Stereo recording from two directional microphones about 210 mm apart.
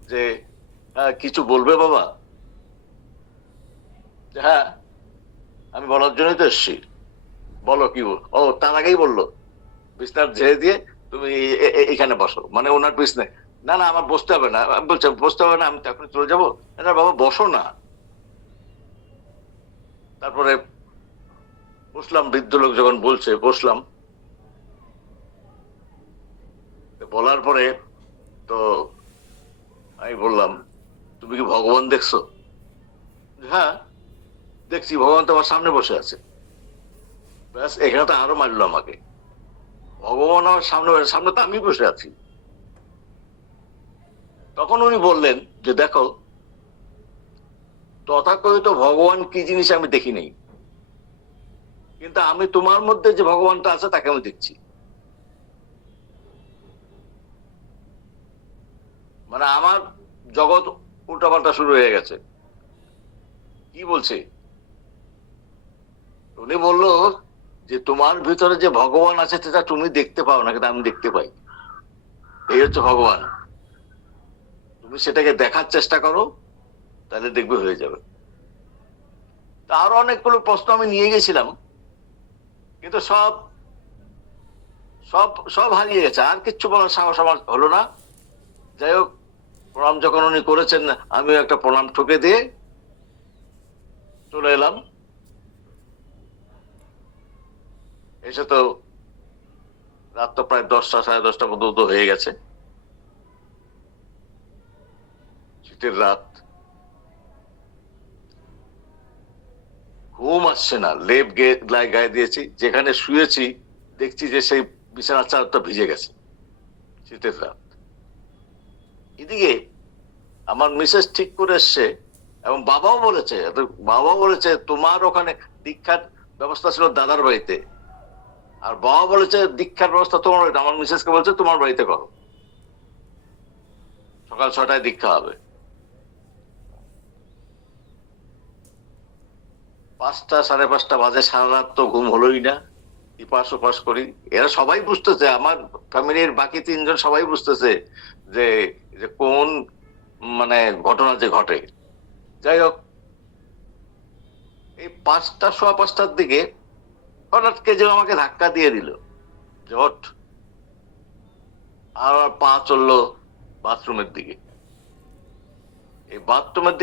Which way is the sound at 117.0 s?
55° left (ahead or behind).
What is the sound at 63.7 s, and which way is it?
A man's voice, 55° left (ahead or behind).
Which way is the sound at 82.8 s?
55° left (ahead or behind).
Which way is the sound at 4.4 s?
55° left (ahead or behind).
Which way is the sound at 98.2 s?
55° left (ahead or behind).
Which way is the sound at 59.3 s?
55° left (ahead or behind).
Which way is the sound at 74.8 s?
50° left (ahead or behind).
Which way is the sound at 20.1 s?
55° left (ahead or behind).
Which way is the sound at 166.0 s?
55° left (ahead or behind).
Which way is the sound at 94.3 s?
55° left (ahead or behind).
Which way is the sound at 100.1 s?
55° left (ahead or behind).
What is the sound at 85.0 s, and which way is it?
A man's voice, 55° left (ahead or behind).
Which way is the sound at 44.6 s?
55° left (ahead or behind).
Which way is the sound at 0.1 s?
50° left (ahead or behind).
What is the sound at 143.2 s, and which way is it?
Speech, 50° left (ahead or behind).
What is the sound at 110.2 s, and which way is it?
A man's voice, 55° left (ahead or behind).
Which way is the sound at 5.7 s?
55° left (ahead or behind).